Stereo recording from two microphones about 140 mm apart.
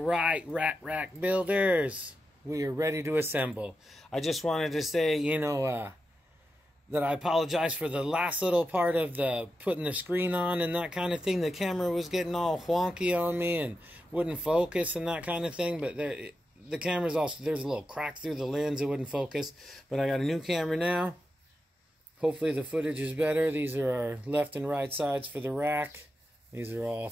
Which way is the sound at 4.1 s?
Centre (ahead or behind).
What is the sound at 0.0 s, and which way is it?
Speech, 5° right (ahead or behind).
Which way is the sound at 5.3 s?
20° right (ahead or behind).